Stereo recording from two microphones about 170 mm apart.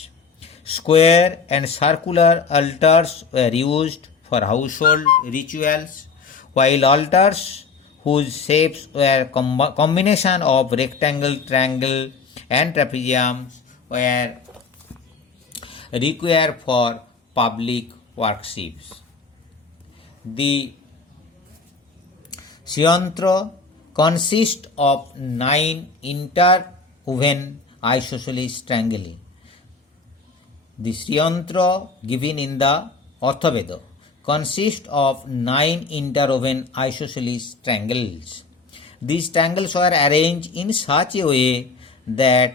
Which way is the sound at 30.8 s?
30° left (ahead or behind).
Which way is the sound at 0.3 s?
35° left (ahead or behind).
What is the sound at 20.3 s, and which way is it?
Speech, 35° left (ahead or behind).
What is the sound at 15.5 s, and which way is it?
Speech, 30° left (ahead or behind).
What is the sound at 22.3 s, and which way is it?
A man's voice, 25° left (ahead or behind).